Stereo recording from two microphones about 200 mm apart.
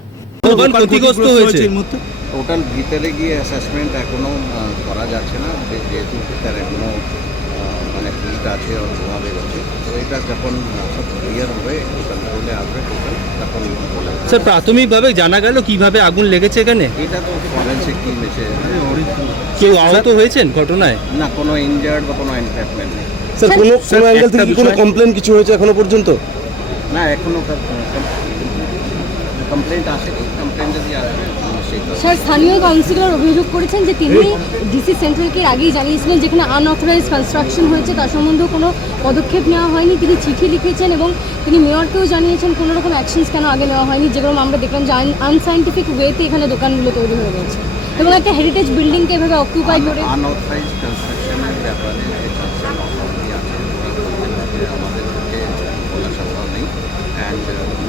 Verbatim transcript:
ক্ষতিগ্রস্ত হয়েছে এই মুহূর্তে টোটাল ভিতরে গিয়ে অ্যাসেসমেন্ট এখনো করা যাচ্ছে না, যেহেতু তার এখনো মানে হিট আছে ধোঁয়া বেরোচ্ছে। তো এটা যখন সব ক্লিয়ার হবে, কন্ট্রোলে আসবে টোটাল, তখন বলে। স্যার প্রাথমিকভাবে জানা গেল কিভাবে আগুন লেগেছে এখানে? এটা তো ফরেনসিক টিম এসে, কেউ আহত হয়েছেন ঘটনায়? না, কোনো ইনজার্ড বা কোনো এনফেক্টমেন্ট নেই। স্যার কোনো কোনো অ্যাঙ্গেল থেকে কি কোনো কমপ্লেন কিছু হয়েছে এখনো পর্যন্ত? না, এখনো কমপ্লেন্ট আসেনি। কমপ্লেন্ট যদি আসে স্যার, স্থানীয় কাউন্সিলর অভিযোগ করেছেন যে তিনি ডিসি সেন্ট্রালকে আগেই জানিয়েছিলেন যেখানে আনঅথরাইজড কনস্ট্রাকশন হয়েছে, তার সম্বন্ধেও কোনো পদক্ষেপ নেওয়া হয়নি। তিনি চিঠি লিখেছেন এবং তিনি মেয়রকেও জানিয়েছেন কোনো রকম অ্যাকশনস কেন আগে নেওয়া হয়নি, যেগুলো আমরা দেখলাম যে আনসাইন্টিফিক ওয়েতে এখানে দোকানগুলো তৈরি হয়ে গেছে এবং একটা হেরিটেজ বিল্ডিংকে এভাবে অকুপাই করে। আনঅথরাইজড কনস্ট্রাকশনের ব্যাপারে আমাদেরকে বলার কথা নেই, অ্যান্ড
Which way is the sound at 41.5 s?
20° left (ahead or behind).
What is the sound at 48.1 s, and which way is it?
Speech, 25° left (ahead or behind).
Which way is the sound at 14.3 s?
65° right (ahead or behind).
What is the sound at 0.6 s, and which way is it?
Speech, 70° right (ahead or behind).